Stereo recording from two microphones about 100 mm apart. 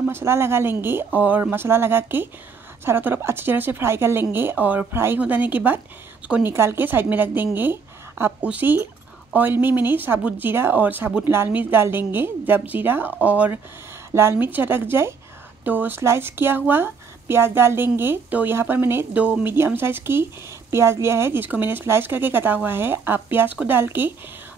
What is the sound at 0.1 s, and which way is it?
Speech, 25° right (ahead or behind).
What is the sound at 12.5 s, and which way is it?
Speech, 20° right (ahead or behind).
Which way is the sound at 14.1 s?
25° right (ahead or behind).